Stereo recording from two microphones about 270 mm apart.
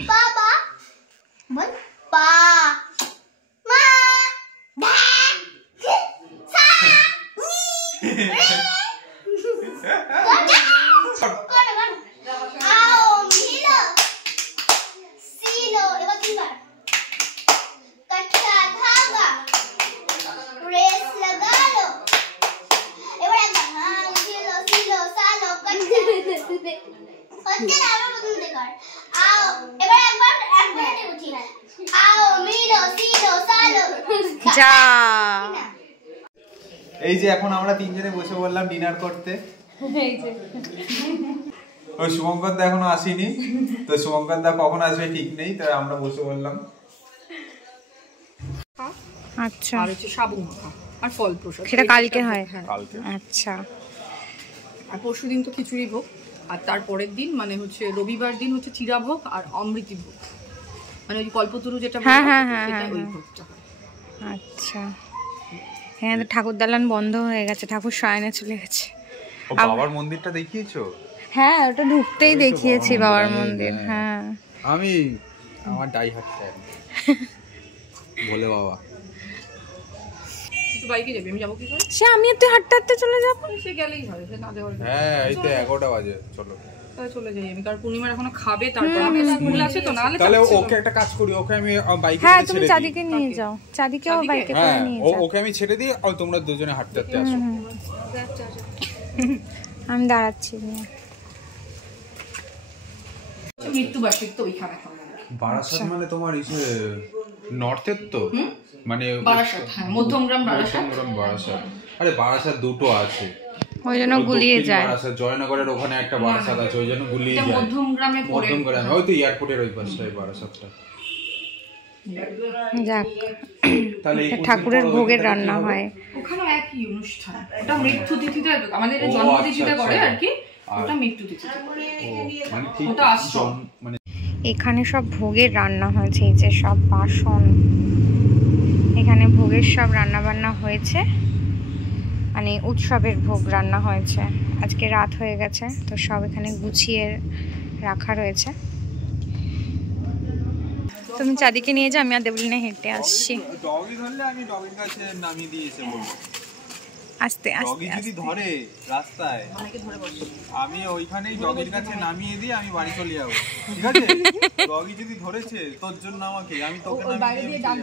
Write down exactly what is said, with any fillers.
पापा बोल पा मा दा सा रे कर कर आओ मिलो सीलो एबार तीनबार कच्चा धागा रेस लगा लो एबार एकबार हां सीलो सीलो सालो कच्चा होते ना आरो बदल दे कर आओ एबार एकबार एकबार ने उठी आओ मिलो सीलो सालो जा এই যে এখন আমরা তিনজনে বসে বললাম ডিনার করতে এই যে ওই শুভঙ্কর দা এখনো আসেনি তো শুভঙ্কর দা কখন আসবে ঠিক নেই তাই আমরা বসে বললাম আচ্ছা আর হচ্ছে সাবু মাখা আর ফল প্রসাদ সেটা কালকে হয় কালকে আচ্ছা আর পরশুদিন তো খিচুড়ি ভোগ আর তারপরের দিন মানে হচ্ছে রবিবার দিন হচ্ছে চিরা ভোগ আর অমৃতি ভোগ মানে ওই কল্পতরু যেটা হ্যাঁ হ্যাঁ সেটা ওই ভোগটা আচ্ছা হ্যাঁ ঠাকুর দালান বন্ধ হয়ে গেছে ঠাকুর শয়নে চলে গেছে বাবার মন্দিরটা দেখিয়েছো হ্যাঁ ওটা ঢুকতেই দেখিয়েছি বাবার মন্দির হ্যাঁ আমি আমার ডাই হাট ফ্যান বলে বাবা তুই বাইকে যাবি আমি যাব কি করে সে আমি একটু হাঁটতে হাঁটতে চলে যাব সে গেলেই হয় সে না দেওয়ার হ্যাঁ এই তো এগারোটা বাজে চলো তাহলে চলে যাই আমি কারণ পূর্ণিমা এখনো খাবে তারপর আমাকে স্কুল আছে তো নালে তাহলে ওকে একটা কাজ করি ওকে আমি বাইকে ছেড়ে দিই হ্যাঁ তুমি চাঁদিকে নিয়ে যাও চাঁদিকেও বাইকে করে নিয়ে যাও ওকে আমি ছেড়ে দিই আর তোমরা দুজনে হাঁটতে হাঁটতে আসো আমি দাঁড়াচ্ছি মৃত্যু বার্ষিক তো ওইখানে বারাসাত মানে তোমার এই যে নর্থের তো মানে বারাসাত হ্যাঁ মধ্যমগ্রাম বারাসাত মধ্যমগ্রাম বারাসাত আরে বারাসাত দুটো আছে ওই জন্য গুলিয়ে যায় বারাসাত জয়নগরের ওখানে একটা বারাসাত আছে ওই জন্য গুলিয়ে যায় মধ্যমগ্রামে পড়ে মধ্যমগ্রামে ওই তো এয়ারপোর্টের ওই পাশটাই বারাসাতটা যাক তাহলে ঠাকুরের ভোগের রান্না হয় ওখানে একই অনুষ্ঠান ওটা মৃত্যু তিথিতে আমাদের জন্মতিথিতে করে আর কি ওটা মৃত্যু তিথিতে করে মানে ওটা আশ্রম মানে এখানে সব ভোগের রান্না হয়েছে এই যে সব বাসন এখানে ভোগের সব রান্না বান্না হয়েছে মানে উৎসবের ভোগ রান্না হয়েছে আজকে রাত হয়ে গেছে তো সব এখানে গুছিয়ে রাখা রয়েছে তুমি চাঁদিকে নিয়ে যাও আমি আর দেবলিনে হেঁটে আসছি ডগি ধরলে আমি ডগির কাছে নামিয়ে দিয়েছে বলবো আস্তে আস্তে ডগি যদি ধরে রাস্তায় অনেকে ধরে বসে আমি ওইখানেই ডগির কাছে নামিয়ে দিই আমি বাড়ি চলে যাব ঠিক আছে ডগি যদি ধরেছে তোর জন্য আমাকে আমি তোকে নামিয়ে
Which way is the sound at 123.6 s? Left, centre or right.
Centre.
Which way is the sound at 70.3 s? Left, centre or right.
Centre.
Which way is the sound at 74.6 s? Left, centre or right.
Left.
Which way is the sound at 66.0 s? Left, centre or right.
Centre.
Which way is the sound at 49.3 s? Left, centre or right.
Centre.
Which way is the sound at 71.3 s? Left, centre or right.
Centre.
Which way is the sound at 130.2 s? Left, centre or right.
Centre.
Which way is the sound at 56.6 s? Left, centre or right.
Centre.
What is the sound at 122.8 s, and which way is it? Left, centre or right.
A woman's voice, centre.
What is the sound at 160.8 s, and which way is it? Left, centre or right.
A man's voice, centre.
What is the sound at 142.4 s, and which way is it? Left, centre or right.
Speech, centre.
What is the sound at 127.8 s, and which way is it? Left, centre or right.
A woman's voice, centre.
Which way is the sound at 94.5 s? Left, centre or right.
Left.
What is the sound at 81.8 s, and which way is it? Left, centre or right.
Speech, centre.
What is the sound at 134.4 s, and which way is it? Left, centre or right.
Speech, centre.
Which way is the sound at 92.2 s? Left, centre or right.
Centre.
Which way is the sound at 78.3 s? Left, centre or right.
Left.